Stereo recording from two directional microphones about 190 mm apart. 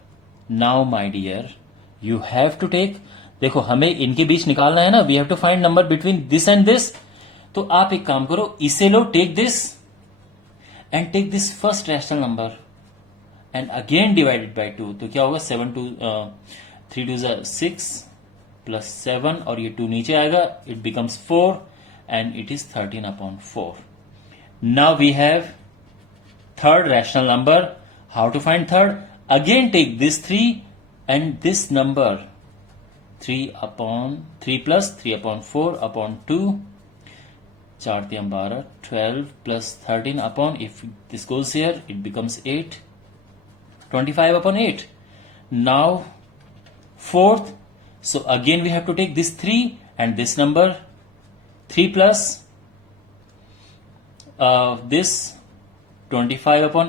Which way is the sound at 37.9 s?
35° left (ahead or behind).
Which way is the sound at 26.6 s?
40° left (ahead or behind).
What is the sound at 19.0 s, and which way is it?
Speech, 35° left (ahead or behind).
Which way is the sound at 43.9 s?
35° left (ahead or behind).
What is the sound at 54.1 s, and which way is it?
Speech, 35° left (ahead or behind).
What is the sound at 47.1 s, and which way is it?
Speech, 35° left (ahead or behind).